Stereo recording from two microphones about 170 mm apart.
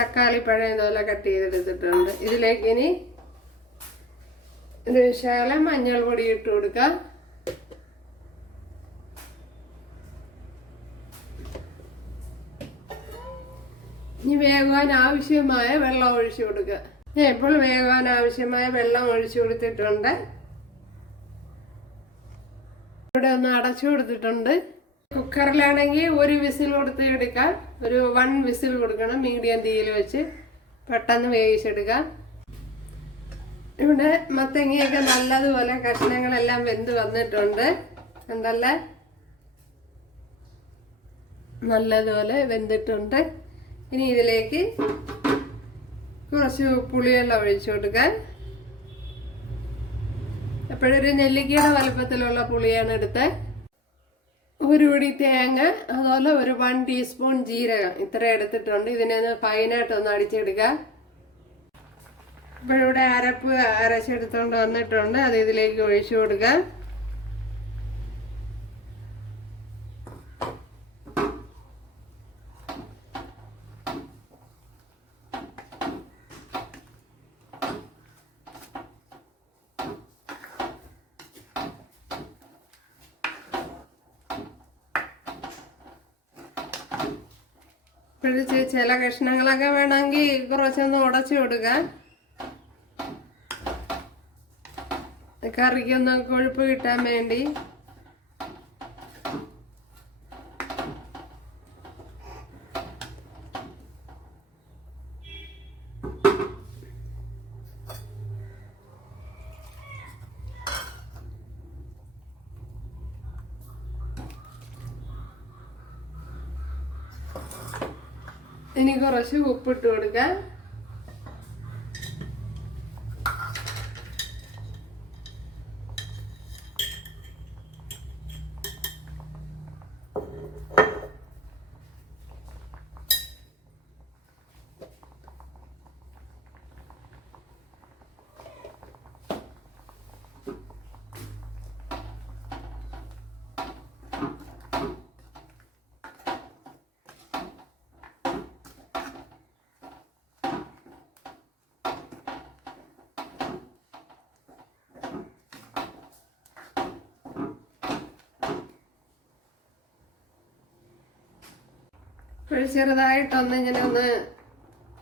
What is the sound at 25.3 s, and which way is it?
A woman's voice, 75° left (ahead or behind).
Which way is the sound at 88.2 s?
70° left (ahead or behind).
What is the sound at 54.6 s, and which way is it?
A woman's voice, 60° left (ahead or behind).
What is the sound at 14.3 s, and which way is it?
A woman's voice, 70° left (ahead or behind).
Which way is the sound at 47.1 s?
70° left (ahead or behind).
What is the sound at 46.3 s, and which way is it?
A woman's voice, 65° left (ahead or behind).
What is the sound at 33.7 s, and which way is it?
A woman's voice, 60° left (ahead or behind).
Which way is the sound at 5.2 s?
75° left (ahead or behind).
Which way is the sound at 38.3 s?
50° left (ahead or behind).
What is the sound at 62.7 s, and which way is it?
Speech, 65° left (ahead or behind).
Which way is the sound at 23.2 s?
60° left (ahead or behind).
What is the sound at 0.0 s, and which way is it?
A woman's voice, 70° left (ahead or behind).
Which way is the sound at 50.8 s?
70° left (ahead or behind).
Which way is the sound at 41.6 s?
65° left (ahead or behind).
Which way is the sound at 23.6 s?
65° left (ahead or behind).